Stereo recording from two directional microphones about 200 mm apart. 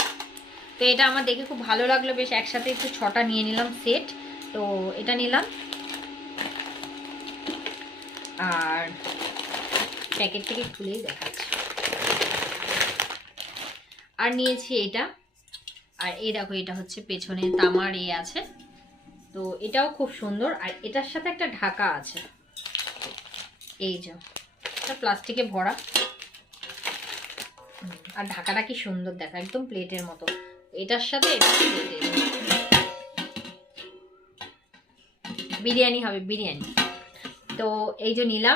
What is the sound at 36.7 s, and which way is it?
Dishes, 5° right (ahead or behind).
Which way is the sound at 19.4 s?
5° left (ahead or behind).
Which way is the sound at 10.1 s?
10° left (ahead or behind).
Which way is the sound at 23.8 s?
5° left (ahead or behind).